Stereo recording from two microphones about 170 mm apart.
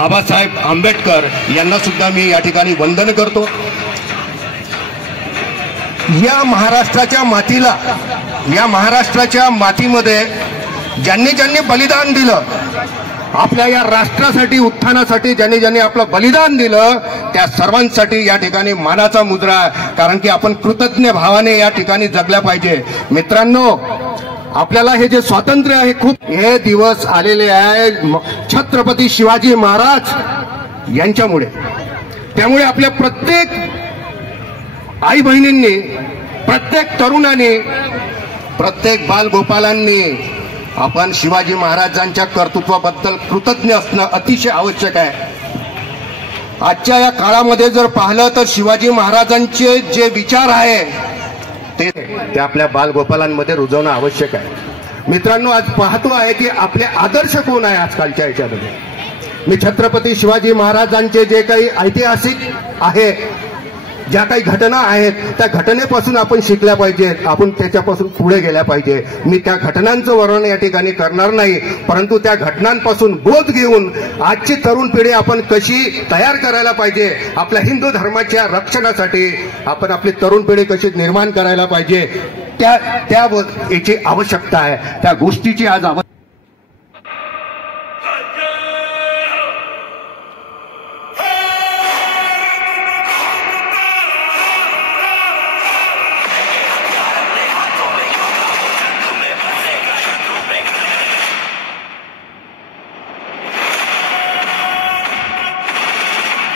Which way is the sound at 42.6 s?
30° right (ahead or behind).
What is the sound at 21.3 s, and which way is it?
A man's voice, 35° right (ahead or behind).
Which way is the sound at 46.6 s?
30° right (ahead or behind).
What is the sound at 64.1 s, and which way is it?
A man's voice, 20° left (ahead or behind).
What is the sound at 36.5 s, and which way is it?
A man's voice, 35° right (ahead or behind).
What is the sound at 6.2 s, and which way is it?
A man's voice, 20° left (ahead or behind).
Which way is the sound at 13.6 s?
30° right (ahead or behind).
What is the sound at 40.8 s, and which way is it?
A man's voice, 25° right (ahead or behind).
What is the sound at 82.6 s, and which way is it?
A man's voice, 20° left (ahead or behind).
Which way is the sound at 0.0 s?
40° left (ahead or behind).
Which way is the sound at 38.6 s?
30° right (ahead or behind).